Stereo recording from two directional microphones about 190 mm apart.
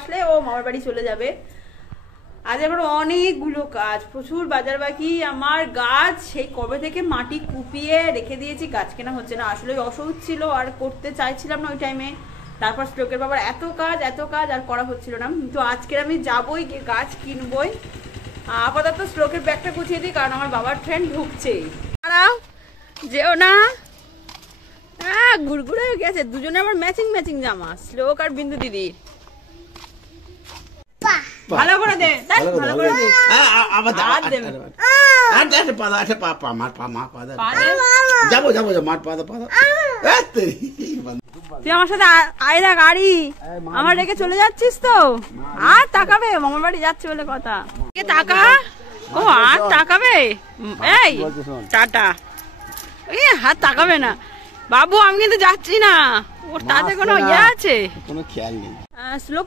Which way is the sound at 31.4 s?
5° left (ahead or behind).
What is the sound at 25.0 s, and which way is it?
A woman's voice, 5° left (ahead or behind).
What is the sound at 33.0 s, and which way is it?
Speech, 25° left (ahead or behind).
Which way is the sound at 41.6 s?
10° left (ahead or behind).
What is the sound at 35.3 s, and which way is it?
A woman's voice, 25° left (ahead or behind).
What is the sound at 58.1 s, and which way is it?
Speech, 30° left (ahead or behind).